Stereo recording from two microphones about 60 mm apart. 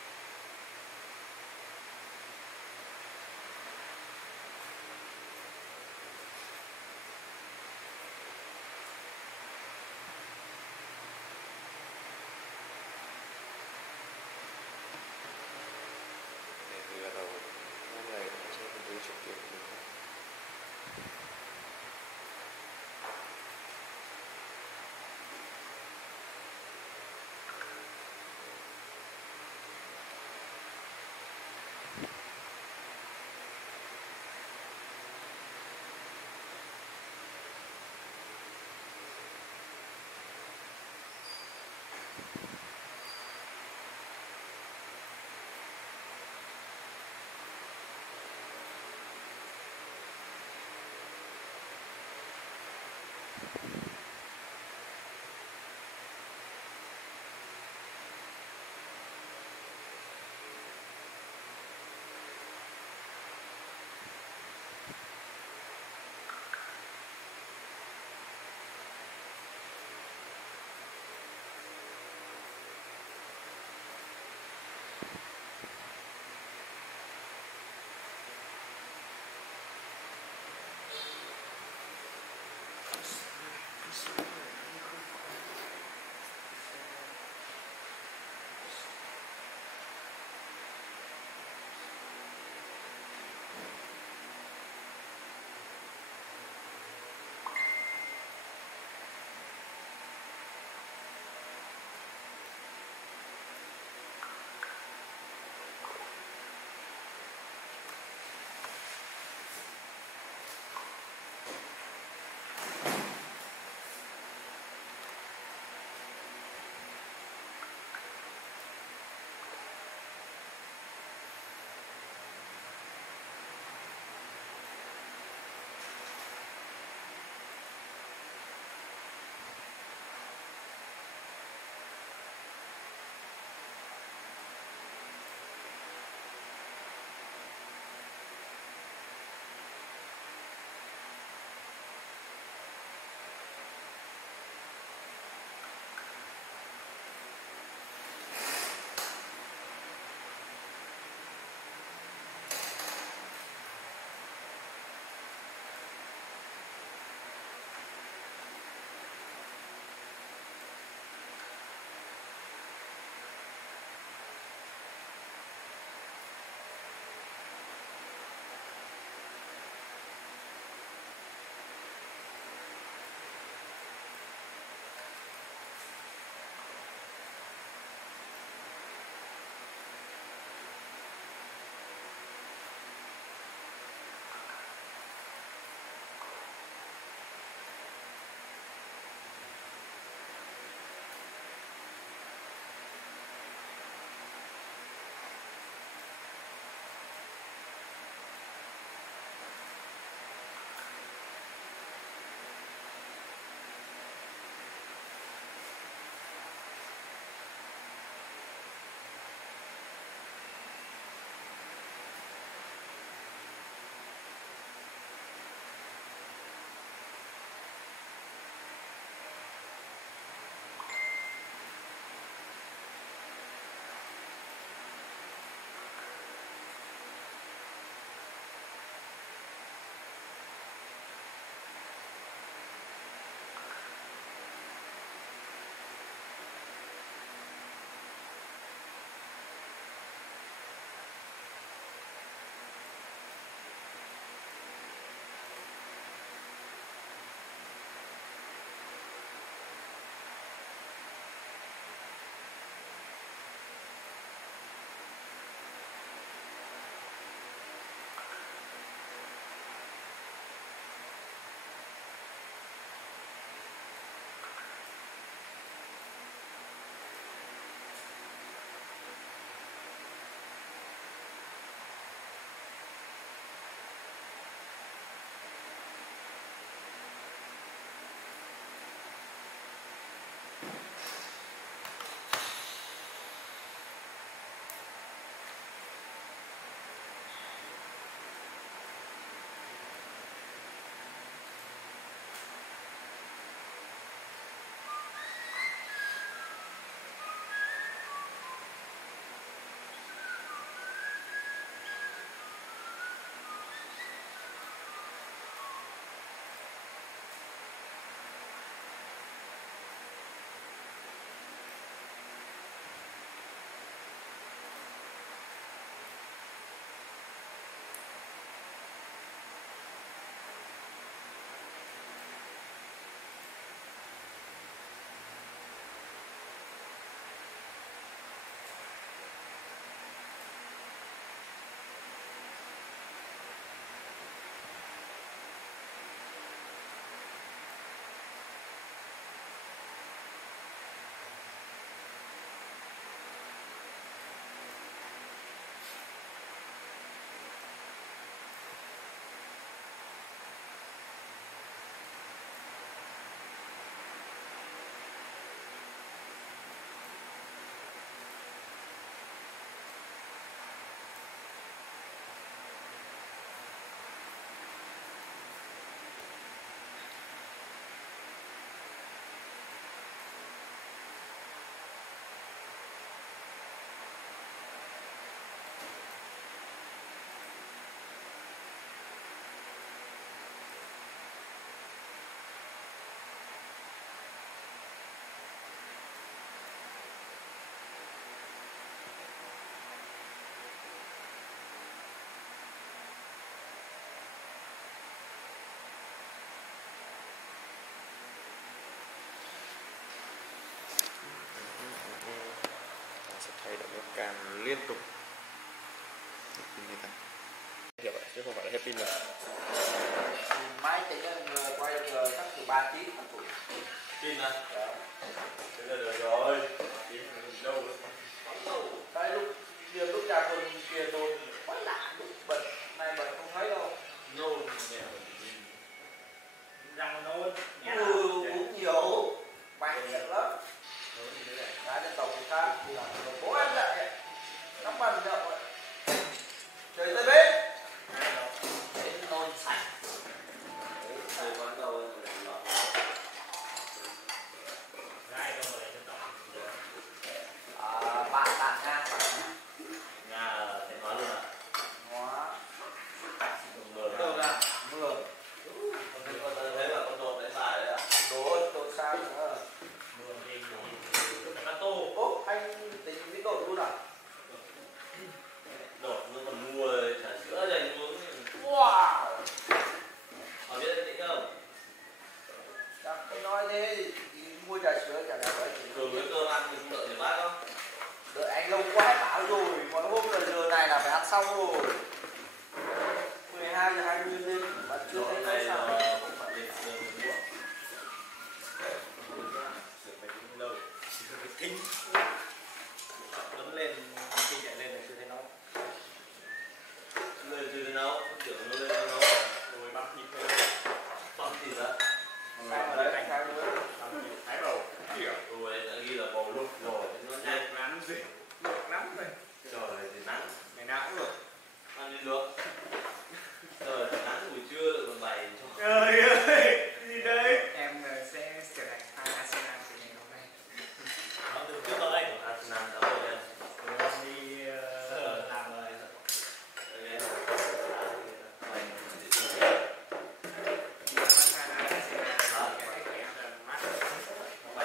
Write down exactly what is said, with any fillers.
Càng liên tục pin này ta hiểu vậy chứ không phải là hết pin rồi. Máy chạy nó quay giờ chắc từ ba tiếng các tuổi pin à? Thế là được rồi. Đâu rồi? Cái lúc kia lúc ra con kia tôi quá lạ, lúc bật này bật không thấy đâu. Nôn nhẹ răng nôn. Ừ, cũng nhiều mạnh liệt lắm. Cái dân tộc người ta thì là bố ăn lại nóng bần nhậu trời tới bếp đến nôn sạch thầy quán đâu gai đâu mà dân tộc à bạn bạn nha nhà ở Thanh Hóa luôn à? Hóa đâu ra mưa con thấy là con đột đấy xài đấy à? Đột đột sao nữa mưa đi ô anh tính với đột luôn à? Đột nó còn mua trà sữa dành uống. Wow. Họ biết tính không? Chắc tôi nói thế thì mua trà sữa chả là vậy. Thường với cơm ăn thì không đợi để bác không? Đợi anh lâu quá bảo rồi, mọi hôm là giờ này là phải ăn xong rồi. mười hai giờ hai mươi đêm mà chưa thấy này sao? Không phải lên giờ mình mua. Sự phải tính lâu. Phải tính. Đứng lên khi chạy lên là chưa thấy nấu. Lên chưa thấy nấu, tưởng nó lên cho nấu. Rồi băm thịt thôi. Băm thịt á? Sao mà đấy? Sao nữa? Băm thịt thái bầu. Rồi đã ghi là bầu luộc rồi. Nó nhanh lắm gì? Luộc lắm rồi. Trời thì nắng. Ngày nào cũng được. Ăn lên được. Trời thì nắng buổi trưa được còn bày cho. Trời ơi! Gì đấy? Em sẽ trở thành fan Arsenal từ ngày hôm nay. Nó từ trước rồi. Arsenal đã rồi. Đi làm rồi.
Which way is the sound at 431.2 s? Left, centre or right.
Centre.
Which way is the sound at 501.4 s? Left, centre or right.
Centre.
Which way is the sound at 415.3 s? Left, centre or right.
Centre.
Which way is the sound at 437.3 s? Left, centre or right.
Centre.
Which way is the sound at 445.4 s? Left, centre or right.
Centre.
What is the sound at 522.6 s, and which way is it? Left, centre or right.
Dishes, centre.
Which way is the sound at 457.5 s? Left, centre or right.
Centre.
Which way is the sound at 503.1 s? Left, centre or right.
Centre.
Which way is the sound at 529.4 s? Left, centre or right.
Centre.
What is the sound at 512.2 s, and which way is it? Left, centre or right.
Drawer open or close, centre.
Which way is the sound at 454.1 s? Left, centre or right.
Centre.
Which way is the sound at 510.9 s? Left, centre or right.
Centre.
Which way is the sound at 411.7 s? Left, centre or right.
Centre.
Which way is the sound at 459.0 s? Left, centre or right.
Centre.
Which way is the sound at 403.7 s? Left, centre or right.
Centre.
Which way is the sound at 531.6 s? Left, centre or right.
Centre.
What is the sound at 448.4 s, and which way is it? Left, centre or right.
Dishes, centre.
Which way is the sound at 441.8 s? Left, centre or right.
Centre.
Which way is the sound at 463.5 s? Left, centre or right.
Centre.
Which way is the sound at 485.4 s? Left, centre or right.
Centre.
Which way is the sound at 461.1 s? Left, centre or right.
Centre.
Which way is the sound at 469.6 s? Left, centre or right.
Centre.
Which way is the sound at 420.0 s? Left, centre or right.
Centre.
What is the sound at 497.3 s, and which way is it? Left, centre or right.
Dishes, centre.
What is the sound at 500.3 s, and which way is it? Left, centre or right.
Cutlery, centre.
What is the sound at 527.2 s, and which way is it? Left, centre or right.
Drawer open or close, centre.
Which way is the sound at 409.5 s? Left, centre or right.
Centre.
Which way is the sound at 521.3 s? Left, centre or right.
Centre.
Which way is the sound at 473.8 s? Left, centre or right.
Centre.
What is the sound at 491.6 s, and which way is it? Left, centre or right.
Dishes, centre.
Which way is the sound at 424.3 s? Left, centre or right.
Centre.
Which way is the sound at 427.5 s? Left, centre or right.
Centre.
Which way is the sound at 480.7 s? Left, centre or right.
Right.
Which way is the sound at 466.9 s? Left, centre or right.
Centre.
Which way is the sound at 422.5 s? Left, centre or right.
Centre.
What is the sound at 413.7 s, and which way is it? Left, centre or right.
Music, centre.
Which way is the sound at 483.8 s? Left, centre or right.
Centre.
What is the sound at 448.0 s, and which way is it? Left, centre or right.
Music, centre.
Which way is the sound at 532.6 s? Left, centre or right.
Centre.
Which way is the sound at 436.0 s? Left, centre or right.
Centre.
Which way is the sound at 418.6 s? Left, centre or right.
Centre.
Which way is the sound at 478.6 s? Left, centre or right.
Centre.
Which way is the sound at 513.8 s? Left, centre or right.
Centre.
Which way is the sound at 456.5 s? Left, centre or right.
Centre.